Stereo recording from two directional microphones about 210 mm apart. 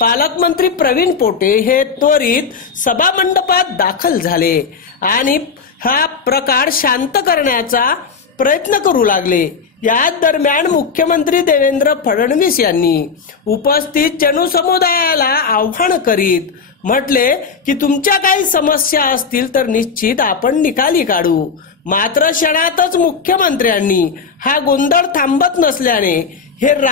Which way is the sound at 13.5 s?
45° left (ahead or behind).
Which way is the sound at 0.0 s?
45° left (ahead or behind).